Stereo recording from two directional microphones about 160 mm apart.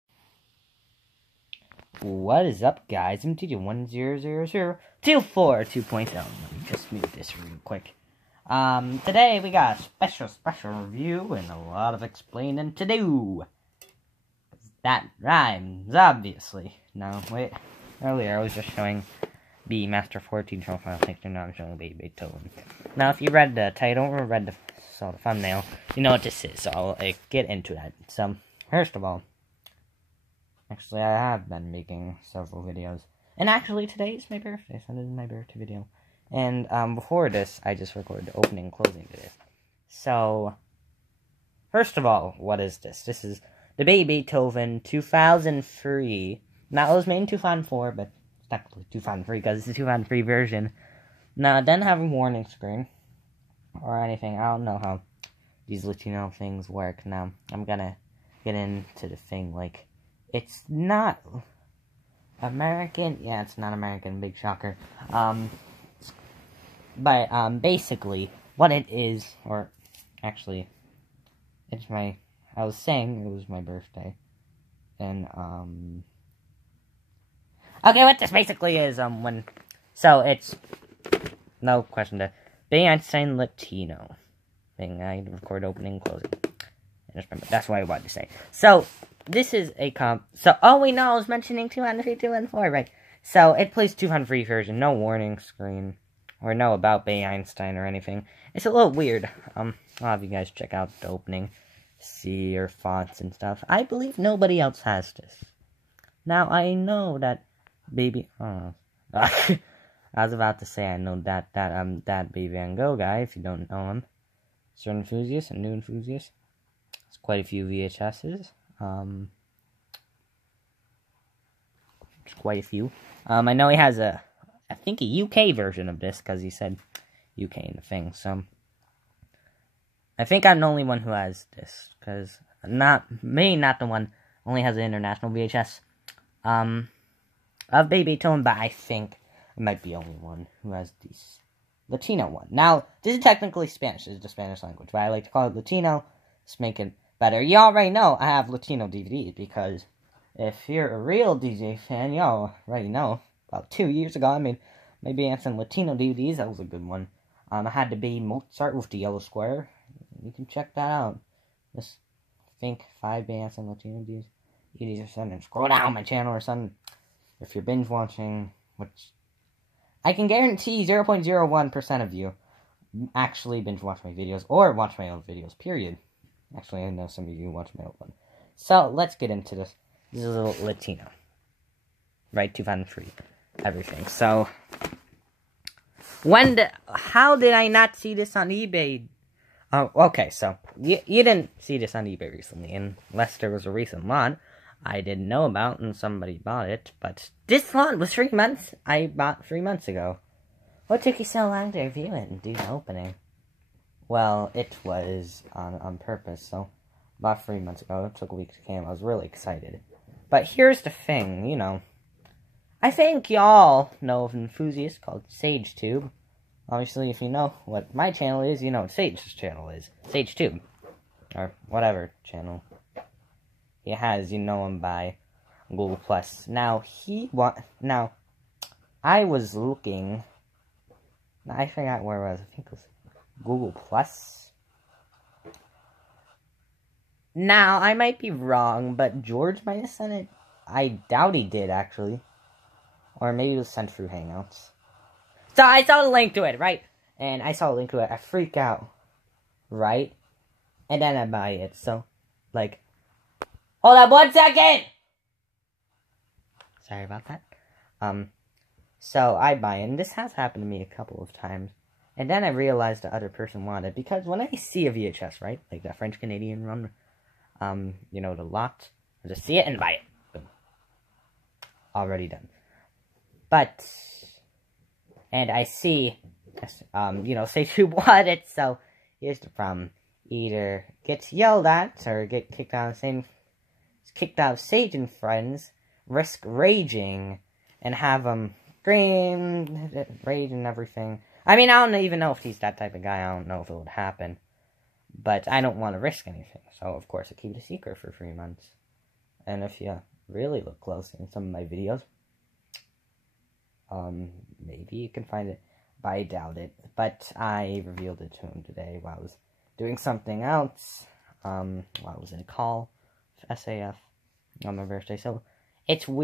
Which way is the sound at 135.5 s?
5° right (ahead or behind).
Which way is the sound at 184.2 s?
Centre (ahead or behind).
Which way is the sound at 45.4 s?
15° right (ahead or behind).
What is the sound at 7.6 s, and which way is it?
Speech, 5° right (ahead or behind).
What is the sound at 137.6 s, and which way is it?
Speech, 10° right (ahead or behind).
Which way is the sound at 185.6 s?
Centre (ahead or behind).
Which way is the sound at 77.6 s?
20° right (ahead or behind).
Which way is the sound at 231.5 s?
15° right (ahead or behind).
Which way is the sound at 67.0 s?
25° right (ahead or behind).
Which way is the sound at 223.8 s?
15° right (ahead or behind).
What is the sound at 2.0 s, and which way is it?
Speech, 10° right (ahead or behind).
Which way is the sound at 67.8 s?
25° right (ahead or behind).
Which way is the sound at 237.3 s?
15° right (ahead or behind).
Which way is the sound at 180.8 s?
20° right (ahead or behind).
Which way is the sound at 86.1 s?
15° left (ahead or behind).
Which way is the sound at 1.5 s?
10° right (ahead or behind).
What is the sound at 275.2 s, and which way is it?
Speech, 20° right (ahead or behind).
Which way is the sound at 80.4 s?
10° left (ahead or behind).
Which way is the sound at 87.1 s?
5° right (ahead or behind).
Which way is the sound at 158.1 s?
35° right (ahead or behind).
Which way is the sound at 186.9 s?
15° right (ahead or behind).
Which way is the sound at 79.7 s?
15° right (ahead or behind).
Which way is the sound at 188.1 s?
20° right (ahead or behind).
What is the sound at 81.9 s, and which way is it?
Speech, centre (ahead or behind).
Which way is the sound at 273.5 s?
15° right (ahead or behind).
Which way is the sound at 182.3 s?
20° right (ahead or behind).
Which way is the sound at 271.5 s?
20° right (ahead or behind).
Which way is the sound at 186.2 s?
Centre (ahead or behind).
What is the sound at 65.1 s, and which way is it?
Speech, 10° right (ahead or behind).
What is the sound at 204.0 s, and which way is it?
Speech, 15° right (ahead or behind).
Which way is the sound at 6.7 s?
10° left (ahead or behind).